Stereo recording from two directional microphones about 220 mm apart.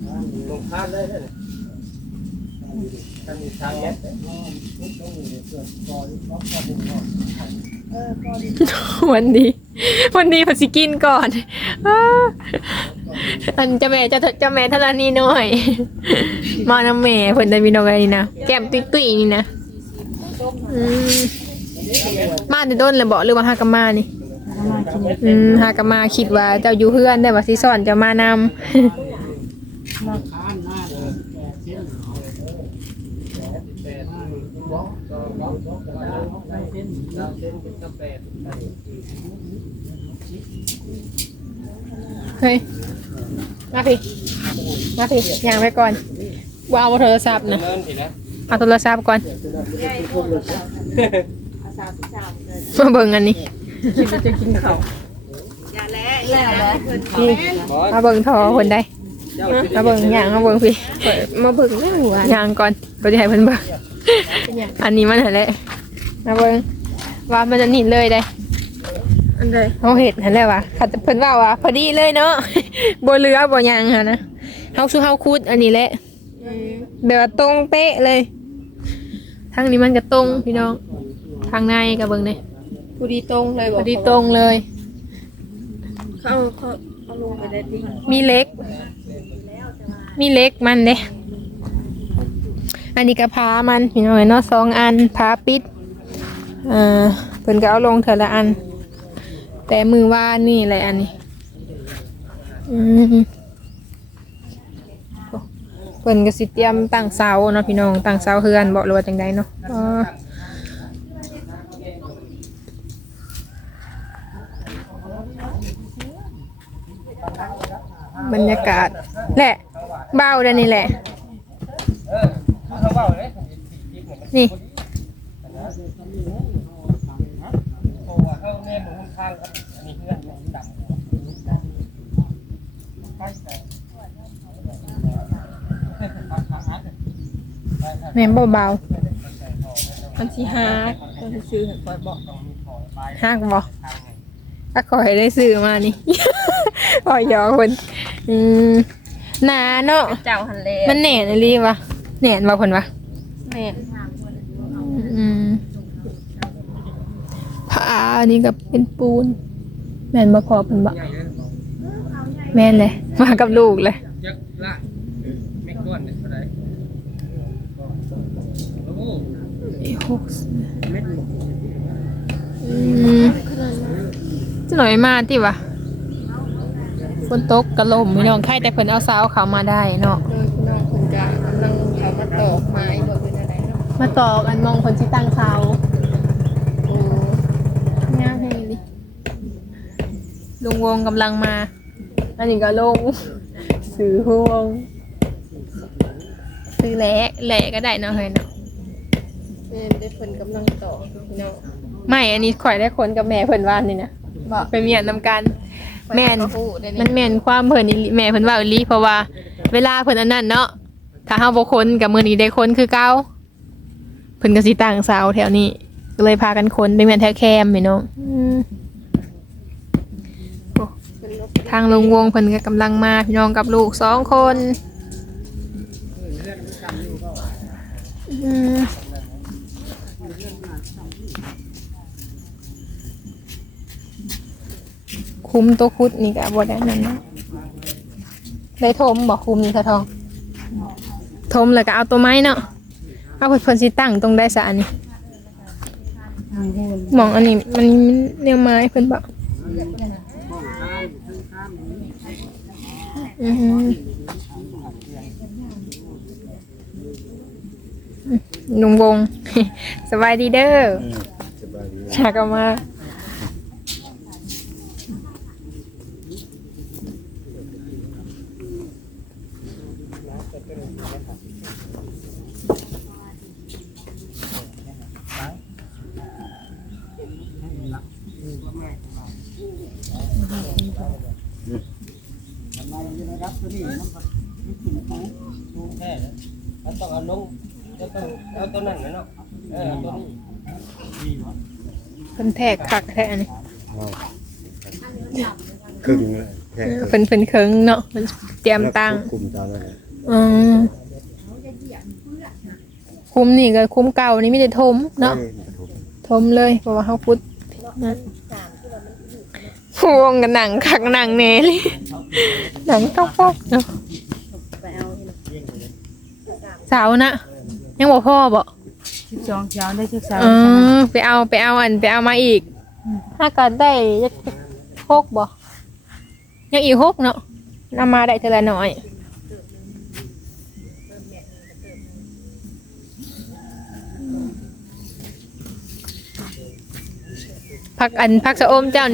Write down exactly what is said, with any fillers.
ลงคานเลยเนี่ยกันมีทางแยกวันนี้วันนี้เขาสิกินก่อนอันเจ้าแม่เจ้าเจ้าแม่ทารานีน้อยมาน้ำแม่เพิ่นได้มีน้องอะไรนี่นะแก้มตุ้ยตุ้ยนี่นะมาในต้นเลยบอกหรือว่าฮากามานี่อืมฮากามาคิดว่าเจ้าอยู่เพื่อนได้ว่าสิสอนเจ้ามานำเฮ้ยมาพี่มาพี่ย่างไปก่อนว่าเอาโทรศัพท์นะเอาโทรศัพท์ก่อนมาเบิ่งอันนี้คิดว่าจะกินข้าวอย่าแล้วมาเบิ่งทอคนได้มาเบิ่งย่างมาเบิ่งพี่มาเบิ่งไม่หัวย่างก่อนก็จะให้เพิ่นเบิ่งอันนี้มันอะไรมาเบิ่งว่ามันจะหนีเลยได้อันใดเขาเห็นนั่นแหละว่ะเขาจะเพิ่นว่าว่าพอดีเลยเนาะบ่เหลือบ่ยังค่ะนะเฮาสู้เฮาคูดอันนี้แหละแบบว่าตรงเป๊ะเลยทางนี้มันก็ตรงพี่น้องทางในก็เบิ่งนี่พอดีตรงเลยบ่พอดีตรงเลยเขาเขาเอาลงไปได้ดิมีเล็กมีเล็กมันเด้อันนี้ก็พามันพี่น้องเนาะสองอันพาปิดอ่าเพิ่นก็เอาลงเท่าละอันแต่มือว่านี่อะไรอันนี้อืมเพิ่นก็สิเตรียมตั้งเสาเนาะพี่น้องตั้งเสาเฮือนบ่รู้ว่าจังไดเนาะอ๋อบรรยากาศแหละเบาได้นี่แหละนี่แม่เบาๆมันสิฮักก็จะซื้อให้คอยบอกฮักบอกถ้าคอยได้ซื้อมานี่คอยยอคนอืมหนาเนาะเจ้าหันเลยมันแหน่นอะไรวะแหน่นบ่คนวะแหน่นอืมผาอันนี้กับเป็นปูนแม่นบ่พอเป็นบ่แม่นเลยมากับลูกเลยอืมจะหน่อยมาติวะฝนตกกระลมพี่น้องใครแต่เพิ่นเอาเสาเขามาได้เนาะพี่น้องเพิ่นก็กำลังเขามาตอกไม้บ่เป็นอะไรเนาะมาตอกอันมองเพิ่นสิตั้งเสา ลุงวงกำลังมาอันนี้ก็ลงซื้อวงซื้อแหล่แหล่ก็ได้เนาะเฮ้ยเนาะแม่ได้เพิ่นกำลังต่อพี่น้องไม่อันนี้ข่อยได้คนกับแม่เพิ่นว่านี่นะไปเมียนนำกันแม่นมันแม่นความเพิ่นนี่แม่เพิ่นว่าอีหลีเพราะว่าเวลาเพิ่นอันนั้นเนาะถ้าเฮาบ่คนกับมื้อนี้ได้คนคือเก่าเพิ่นก็สิตั้งเสาแถวนี้ก็เลยพากันคนไปแม่นแถวแคมพี่น้องทางลงวงเพิ่นก็กำลังมาพี่น้องกับลูกสองคนคุ้มตัวคุดนี่ก็บ่ได้นั่นนะได้ทมบ่คุ้มนี่ค่ะทองทมแล้วก็เอาตัวไม้เนาะเอาเพิ่นสิตั้งตรงได้ซะอันนี้มองอันนี้มันแนวไม้เพิ่นบ่อือลุงวงสบายดีเด้อฉากเอามาต้องเอาลงจะต้องเอาตัวนั้นเนาะเออตัวนี้เพิ่นแทกคักแท้นี่ครึ่งเลยแทกเพิ่นเพิ่นเคิงเนาะเพิ่นเตรียมตังคุมตามนั่นแหละอือคุมนี่ก็คุมเก่านี่มีแต่ถมเนาะถมเลยเพราะว่าเฮาพุดนะวงกันหนังคักหนังแน่เลยหนังต๊อกๆเนาะสาวนะยังบ่พ่อบ่สิบสองสาวได้สิบสามอือไปเอาไปเอาอันไปเอามาอีกถ้าก็ได้หกบ่ยังอีกหกเนาะนำมาได้เท่าละน้อยผักอันผักชะอมเจ้า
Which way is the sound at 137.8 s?
15° left (ahead or behind).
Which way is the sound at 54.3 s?
55° right (ahead or behind).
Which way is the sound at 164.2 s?
55° right (ahead or behind).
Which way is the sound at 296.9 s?
Centre (ahead or behind).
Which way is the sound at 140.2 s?
25° left (ahead or behind).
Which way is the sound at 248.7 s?
25° left (ahead or behind).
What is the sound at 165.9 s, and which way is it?
Speech, 50° right (ahead or behind).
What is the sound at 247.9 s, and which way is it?
Speech, 25° left (ahead or behind).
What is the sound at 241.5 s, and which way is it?
A woman's voice, 15° left (ahead or behind).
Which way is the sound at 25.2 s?
10° left (ahead or behind).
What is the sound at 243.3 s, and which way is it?
A woman's voice, 20° left (ahead or behind).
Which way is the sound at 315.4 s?
25° left (ahead or behind).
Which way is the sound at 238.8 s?
15° left (ahead or behind).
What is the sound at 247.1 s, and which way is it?
A woman's voice, 5° right (ahead or behind).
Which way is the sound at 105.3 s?
5° left (ahead or behind).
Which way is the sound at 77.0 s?
25° left (ahead or behind).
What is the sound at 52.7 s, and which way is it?
Speech, centre (ahead or behind).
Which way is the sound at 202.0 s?
5° left (ahead or behind).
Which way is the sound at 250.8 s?
45° left (ahead or behind).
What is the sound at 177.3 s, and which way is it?
Speech, 15° right (ahead or behind).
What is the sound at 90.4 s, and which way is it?
A woman's voice, 5° right (ahead or behind).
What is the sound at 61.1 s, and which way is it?
Speech, 55° right (ahead or behind).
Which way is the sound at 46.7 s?
25° right (ahead or behind).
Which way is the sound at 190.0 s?
35° right (ahead or behind).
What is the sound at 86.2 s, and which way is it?
Speech, 55° right (ahead or behind).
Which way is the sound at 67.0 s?
5° left (ahead or behind).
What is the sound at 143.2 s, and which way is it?
Speech, 15° left (ahead or behind).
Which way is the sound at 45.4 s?
10° right (ahead or behind).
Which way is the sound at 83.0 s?
35° right (ahead or behind).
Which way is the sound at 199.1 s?
35° right (ahead or behind).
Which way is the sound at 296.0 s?
55° right (ahead or behind).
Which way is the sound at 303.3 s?
10° right (ahead or behind).